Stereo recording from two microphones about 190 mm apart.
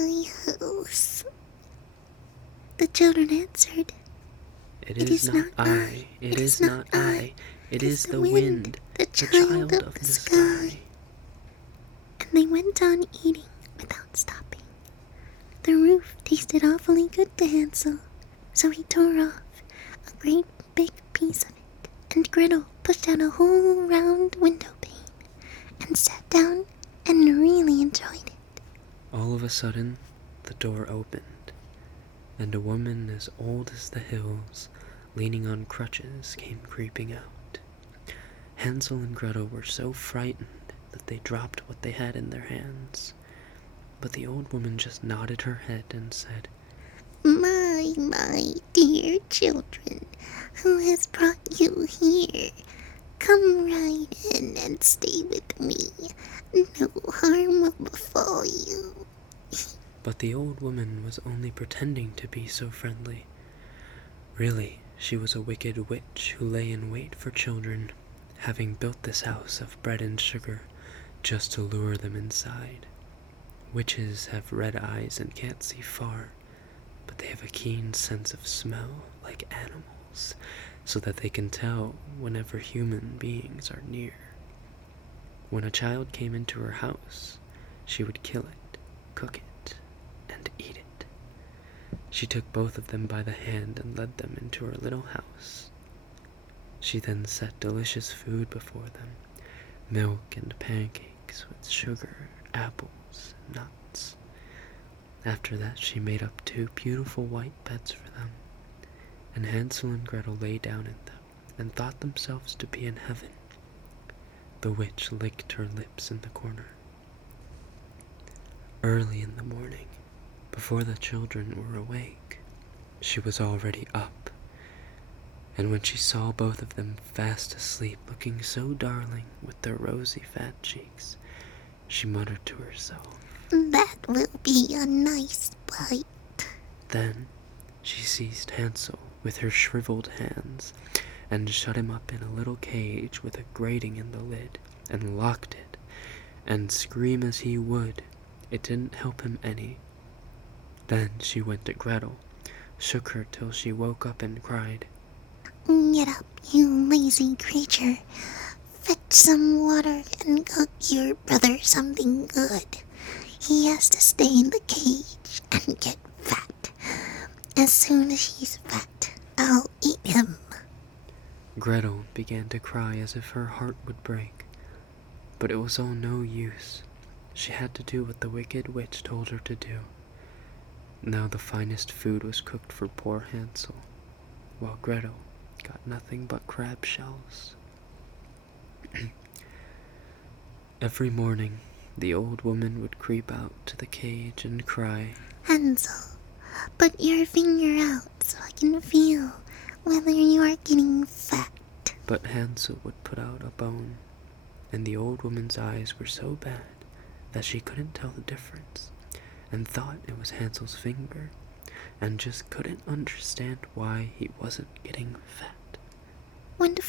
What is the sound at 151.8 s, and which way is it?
Speech, 80° right.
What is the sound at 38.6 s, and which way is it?
Speech, 90° right.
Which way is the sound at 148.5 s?
70° right (ahead or behind).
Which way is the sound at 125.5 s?
70° right (ahead or behind).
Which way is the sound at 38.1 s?
85° right.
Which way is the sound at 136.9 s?
80° right.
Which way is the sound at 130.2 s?
75° right (ahead or behind).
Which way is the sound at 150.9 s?
75° right (ahead or behind).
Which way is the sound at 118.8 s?
60° right (ahead or behind).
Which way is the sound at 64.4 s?
65° right (ahead or behind).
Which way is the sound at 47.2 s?
90° left.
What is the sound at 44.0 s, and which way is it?
Speech, 80° right.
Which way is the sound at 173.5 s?
75° right (ahead or behind).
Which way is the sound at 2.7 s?
80° left.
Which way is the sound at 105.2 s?
65° right (ahead or behind).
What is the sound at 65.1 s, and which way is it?
Speech, 75° right (ahead or behind).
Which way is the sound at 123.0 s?
70° right (ahead or behind).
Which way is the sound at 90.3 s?
90° right.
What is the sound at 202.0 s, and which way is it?
Speech, 80° right.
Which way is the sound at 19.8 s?
80° left.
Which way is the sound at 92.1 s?
60° right (ahead or behind).